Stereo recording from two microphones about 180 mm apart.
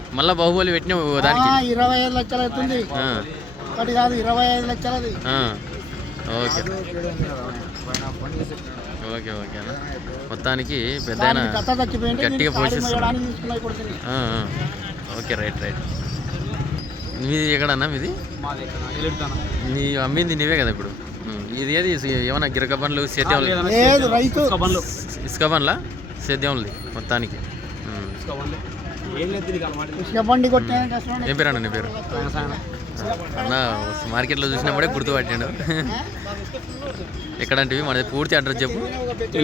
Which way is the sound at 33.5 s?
10° right (ahead or behind).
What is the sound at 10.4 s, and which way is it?
Speech, 10° right (ahead or behind).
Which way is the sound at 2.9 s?
10° right (ahead or behind).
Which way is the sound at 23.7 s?
45° right (ahead or behind).